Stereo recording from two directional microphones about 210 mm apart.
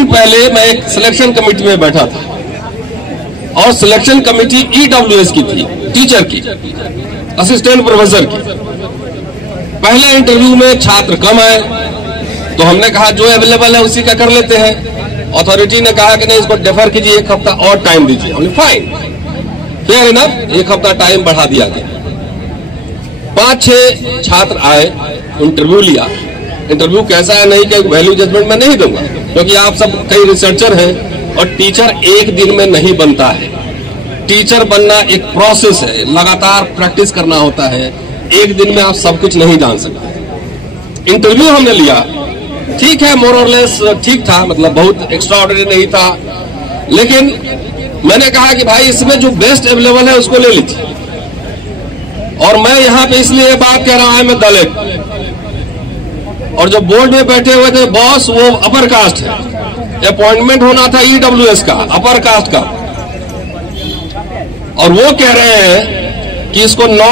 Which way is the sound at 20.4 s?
20° right (ahead or behind).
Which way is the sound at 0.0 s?
20° right (ahead or behind).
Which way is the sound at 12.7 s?
20° right (ahead or behind).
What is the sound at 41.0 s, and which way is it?
A man's voice, 20° right (ahead or behind).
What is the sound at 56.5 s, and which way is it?
A man's voice, 20° right (ahead or behind).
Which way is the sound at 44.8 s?
20° right (ahead or behind).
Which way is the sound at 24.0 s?
20° right (ahead or behind).